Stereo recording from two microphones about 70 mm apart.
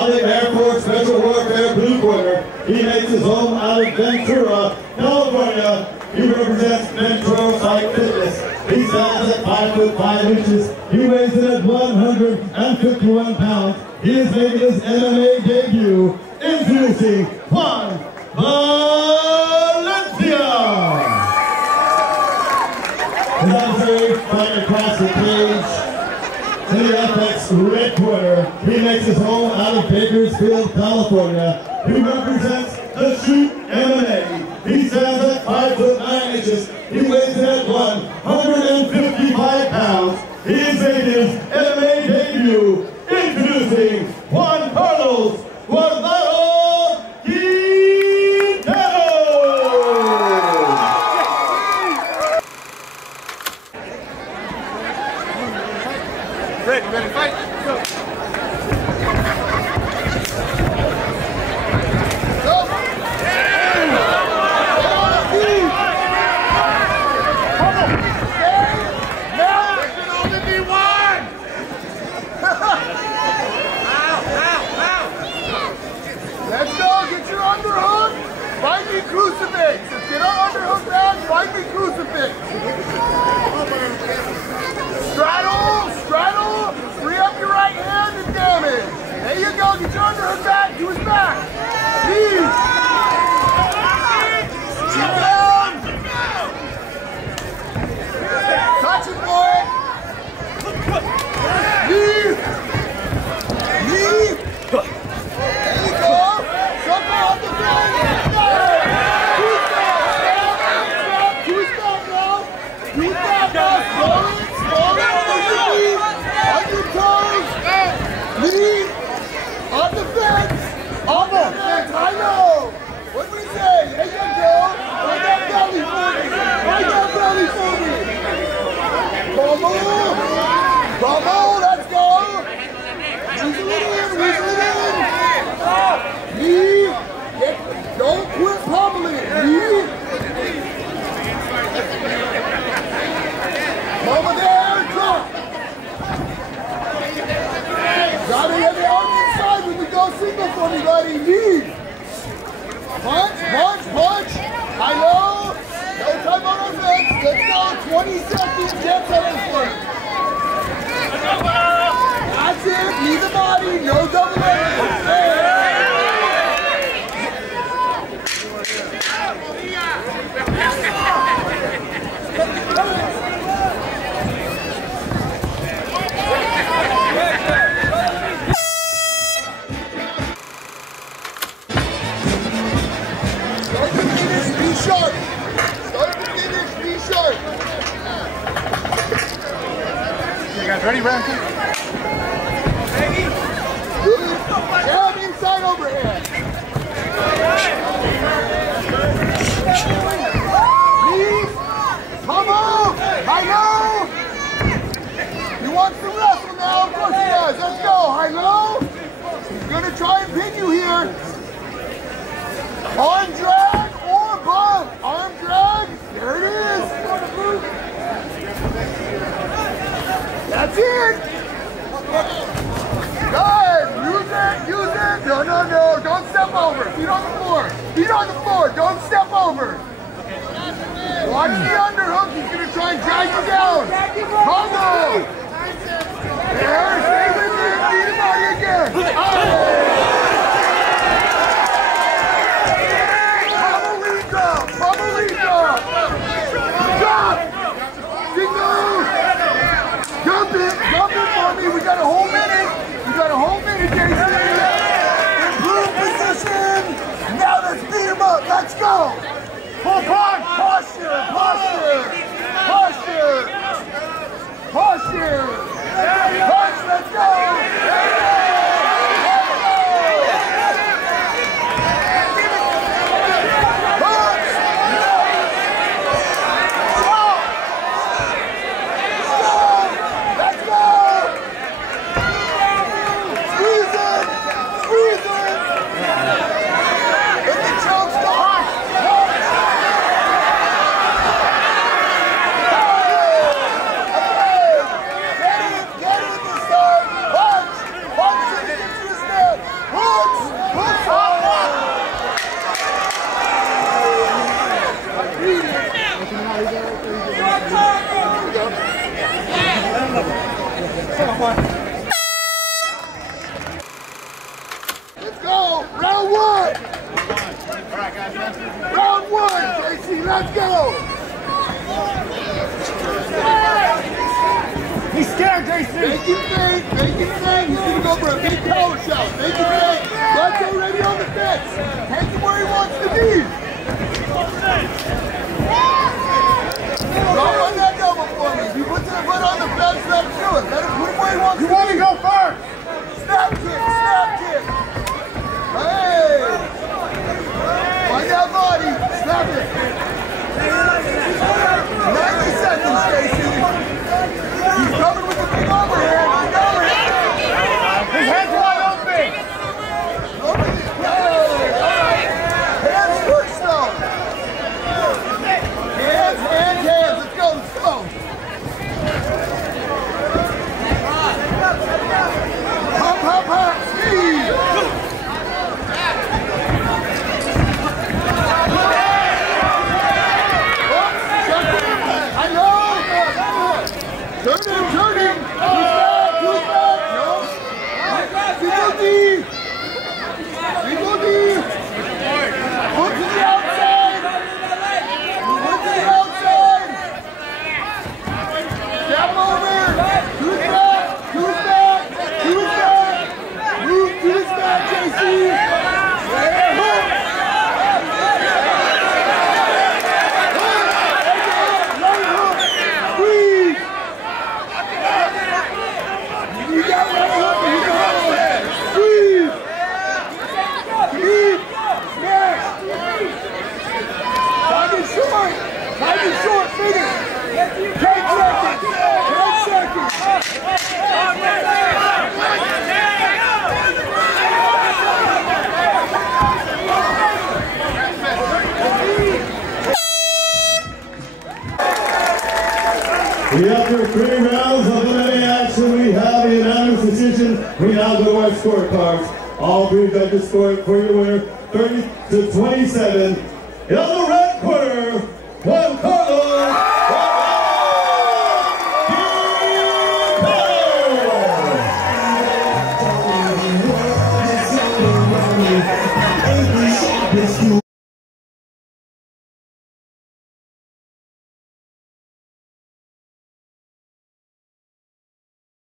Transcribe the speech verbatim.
Air Force Special Warfare Blue Corner. He makes his home out of Ventura, California. He represents Ventura Fight Fitness. He stands at five foot five inches. He weighs in at one hundred fifty-one pounds. He is making his M M A debut. Introducing Juan Valencia. His adversary fighting across the cage. In the F X Red Corner, he makes his home out of Bakersfield, California. He represents the Shoot M M A. He stands at five foot nine inches. He weighs in at one hundred fifty-five pounds. He is making his M M A debut. Introducing Juan Carlos Guardado Quintero. Ready, ready, fight, go! Find me crucifix! Let's get our underhook down, find me crucifix! Straddle, straddle, free up your right hand and damage! There you go, get your underhook back, to his back! Knees! Keep down! Touch it, boy! Knee! Knee! There you go! Something on the ground! On the fence! On the fence! I know! What do we say? There you go! Find that belly for me! Find that belly for me! Bubble! Bubble! Let's go! Weasel it in! Weasel it in! Knee! Don't quit pummeling! Knee! Over there! Drop! Got it in the arms inside when we go single for me, buddy. Knee. Punch, punch, punch. I know. No time on our fence. Let's go. twenty seconds. Get something for me. That's it. Leave the body. No double action. Sharp. Start to finish, be sharp. You guys ready, round two? Good. Jab inside overhead. Knees. Come on. High low. He wants to wrestle now. Of course he does. Let's go. High low. He's going to try and pin you here. On drag. Bunt, arm drag, there it is. That's it. Good, use it, use it. No, no, no, don't step over. Feet on the floor, feet on the floor, don't step over. Watch the underhook, he's gonna try and drag you down. Combo. There, stay with me, beat him out again. Oh. Drop! Jump it! Jump it for me! We got a whole minute! We got a whole minute, Jason! Improve position! Now let's beat him up! Let's go! Pull punch! Posture! Posture! Posture! Posture! Punch! Let's go! Let's go! Round one! Alright guys, round one, J C, let's go! He's scared, J C! Make him think, make him think! He's gonna go for a big power shot! Make him think! Let's go ready on the fence! Take him where he wants to be! Don't run that double for me! If he puts his foot on the fence, let him do it! Let him put him where he wants you to be! You want to go first! Snap kick! Snap kick! Hey! Find that body! Snap it! ninety seconds, Stacy! He's covered with a big overhand! Big overhand! His head's wide open! Open his head! Hands first, though! Hands, hands, hands! Let's go, let's go! Hop, hop, hop! Speed! Turn him, turn him! Who's back? Who's back? No! Single D! Single D! Foot to the outside! Foot to the outside! Step over! Who's back? Who's back? Who's back? Move to the back, J C! Short finish! ten seconds! ten seconds! We after three rounds of limiting action, we have a unanimous decision. We now go to our scorecards. All three judges scored for your winner, thirty to twenty-seven. In the red corner, Juan Carlos.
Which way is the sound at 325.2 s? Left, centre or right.
Right.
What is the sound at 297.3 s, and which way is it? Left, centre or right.
Run, right.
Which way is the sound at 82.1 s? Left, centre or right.
Right.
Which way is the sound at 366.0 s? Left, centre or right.
Right.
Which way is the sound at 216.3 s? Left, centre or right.
Right.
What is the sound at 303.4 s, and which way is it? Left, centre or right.
Crowd, right.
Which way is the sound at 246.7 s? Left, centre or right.
Right.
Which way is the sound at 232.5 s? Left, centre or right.
Right.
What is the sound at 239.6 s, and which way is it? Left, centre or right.
Run, right.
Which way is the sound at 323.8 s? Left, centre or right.
Right.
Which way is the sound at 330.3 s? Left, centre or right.
Right.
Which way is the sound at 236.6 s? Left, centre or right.
Right.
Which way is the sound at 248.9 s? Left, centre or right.
Right.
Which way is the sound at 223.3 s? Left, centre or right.
Right.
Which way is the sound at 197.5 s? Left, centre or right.
Centre.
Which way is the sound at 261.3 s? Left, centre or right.
Right.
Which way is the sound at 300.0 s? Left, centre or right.
Right.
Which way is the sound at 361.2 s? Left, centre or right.
Right.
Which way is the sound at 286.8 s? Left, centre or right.
Right.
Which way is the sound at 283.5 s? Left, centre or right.
Right.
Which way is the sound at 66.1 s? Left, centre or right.
Right.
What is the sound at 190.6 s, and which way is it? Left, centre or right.
Speech, centre.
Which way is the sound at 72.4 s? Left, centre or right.
Right.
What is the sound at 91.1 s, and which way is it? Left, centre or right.
Run, right.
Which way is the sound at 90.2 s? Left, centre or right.
Right.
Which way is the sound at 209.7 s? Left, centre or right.
Right.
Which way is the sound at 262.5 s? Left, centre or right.
Right.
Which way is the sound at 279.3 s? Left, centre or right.
Right.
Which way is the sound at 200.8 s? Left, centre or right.
Right.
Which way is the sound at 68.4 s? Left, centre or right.
Right.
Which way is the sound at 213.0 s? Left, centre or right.
Right.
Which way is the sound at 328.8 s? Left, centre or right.
Right.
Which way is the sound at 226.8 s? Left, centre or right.
Right.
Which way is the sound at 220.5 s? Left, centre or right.
Right.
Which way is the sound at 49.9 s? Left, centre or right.
Left.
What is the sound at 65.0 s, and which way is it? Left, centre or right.
Run, right.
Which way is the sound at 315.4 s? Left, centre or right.
Right.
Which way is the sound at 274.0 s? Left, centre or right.
Right.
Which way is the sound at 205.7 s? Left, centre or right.
Right.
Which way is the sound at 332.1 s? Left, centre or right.
Right.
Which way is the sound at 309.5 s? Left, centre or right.
Centre.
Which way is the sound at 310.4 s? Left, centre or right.
Right.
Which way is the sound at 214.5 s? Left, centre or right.
Right.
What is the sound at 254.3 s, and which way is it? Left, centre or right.
Run, right.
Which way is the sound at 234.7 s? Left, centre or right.
Right.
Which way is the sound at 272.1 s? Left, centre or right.
Right.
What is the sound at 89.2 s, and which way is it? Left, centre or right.
Chatter, right.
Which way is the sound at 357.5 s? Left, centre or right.
Centre.